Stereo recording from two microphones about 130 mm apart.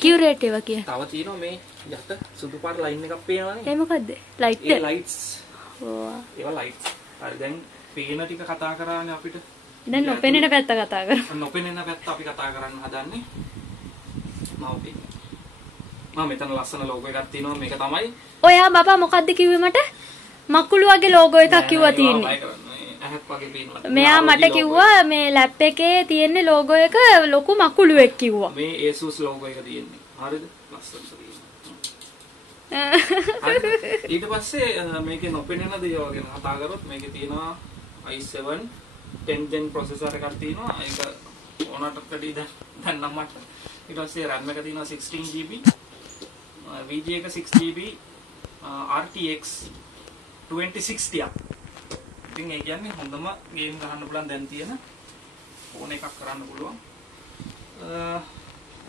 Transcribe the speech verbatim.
කියුරේට් ඒවා කිය. තව තියෙනවා මේ යට සුදු පාට ලයින් එකක් පේනවනේ. ඒ මොකද්ද? ලයිට් එක. ඒ ලයිට්ස්. ඕවා. ඒවා ලයිට්ස්. හරි දැන් පේන ටික කතා කරානේ අපිට. දැන් නොපෙනෙන පැත්ත කතා කරමු. නොපෙනෙන පැත්ත අපි කතා කරන්න හදන්නේ. මම මම මෙතන ලස්සන ලෝගෝ එකක් තියෙනවා මේක තමයි. ඔයා බබා මොකද්ද කිව්වේ මට? මකුළු වගේ ලෝගෝ එකක් කිව්වා තියෙන්නේ. මෙයා මට කිව්වා මේ ලැප් එකේ තියෙන ලෝගෝ එක ලොකු මකුළුවෙක් කිව්වා. මේ Asus ලෝගෝ එක තියෙන්නේ. හරිද? ලස්සනට තියෙනවා. ඊට පස්සේ මේකේ නොපෙනෙන දේවල් ගැන කතා කරොත් මේකේ තියෙනවා i seven ten gen processor එකක් තියෙනවා. ඒක ඕනට කඩි දැන් දැන් නම් මට. ඊට පස්සේ RAM එක තියෙනවා sixteen G B. V G A එක six G B. R T X twenty sixty. ඉතින් ඒ කියන්නේ හොඳම ගේම් ගහන්න පුළුවන් දැන් තියෙන ෆෝන් එකක් කරන්න පුළුවන්.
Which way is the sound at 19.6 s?
10° right (ahead or behind).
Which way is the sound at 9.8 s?
10° right (ahead or behind).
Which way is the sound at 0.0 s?
5° right (ahead or behind).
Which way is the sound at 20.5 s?
15° right (ahead or behind).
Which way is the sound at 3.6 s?
10° right (ahead or behind).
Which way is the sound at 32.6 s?
15° right (ahead or behind).